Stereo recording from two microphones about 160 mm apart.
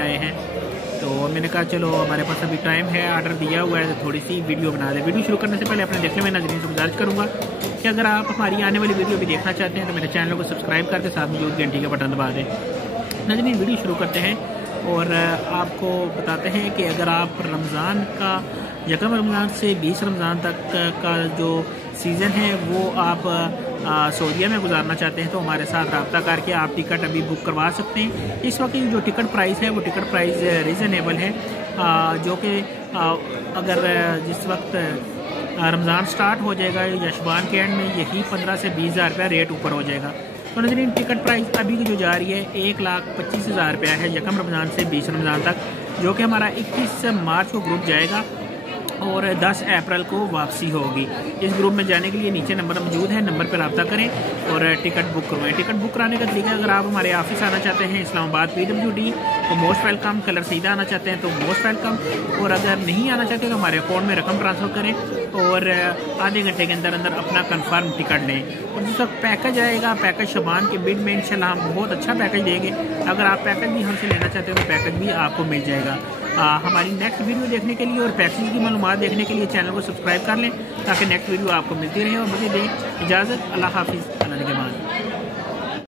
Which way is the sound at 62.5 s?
15° right (ahead or behind).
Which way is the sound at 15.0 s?
15° right (ahead or behind).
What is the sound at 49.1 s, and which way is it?
Speech, 15° right (ahead or behind).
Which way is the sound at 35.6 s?
15° right (ahead or behind).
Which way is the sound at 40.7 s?
15° right (ahead or behind).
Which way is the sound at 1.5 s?
10° right (ahead or behind).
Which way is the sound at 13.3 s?
10° right (ahead or behind).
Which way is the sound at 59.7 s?
15° right (ahead or behind).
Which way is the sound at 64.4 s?
15° right (ahead or behind).